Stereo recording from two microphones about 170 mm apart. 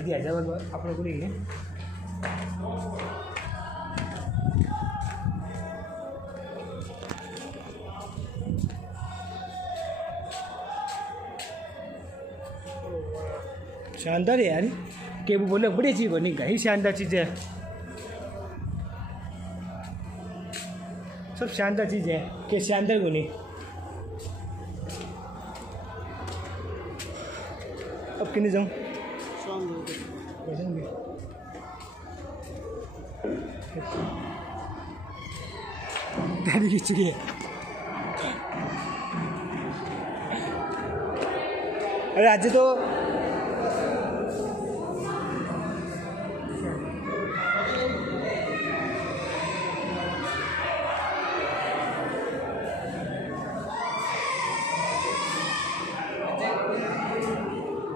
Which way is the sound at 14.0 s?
50° right (ahead or behind).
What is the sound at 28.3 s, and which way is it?
A man's voice, 45° right (ahead or behind).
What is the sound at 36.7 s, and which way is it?
Speech, 35° right (ahead or behind).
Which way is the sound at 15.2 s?
25° right (ahead or behind).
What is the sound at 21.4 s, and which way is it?
Speech, 10° right (ahead or behind).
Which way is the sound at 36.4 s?
20° right (ahead or behind).